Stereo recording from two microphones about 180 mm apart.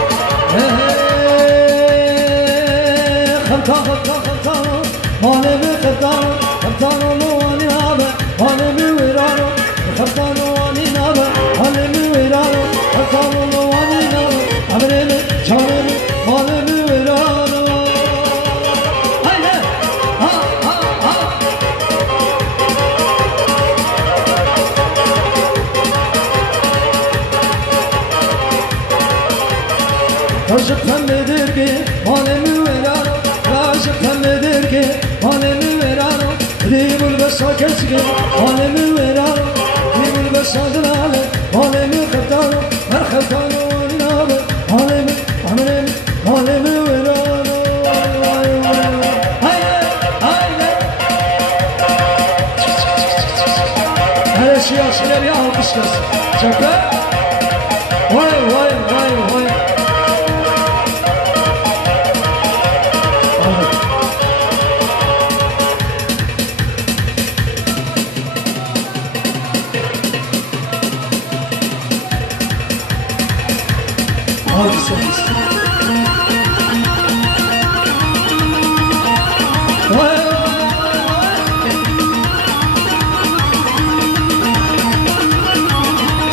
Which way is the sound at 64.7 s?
45° left (ahead or behind).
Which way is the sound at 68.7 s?
50° left (ahead or behind).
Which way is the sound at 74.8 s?
45° left (ahead or behind).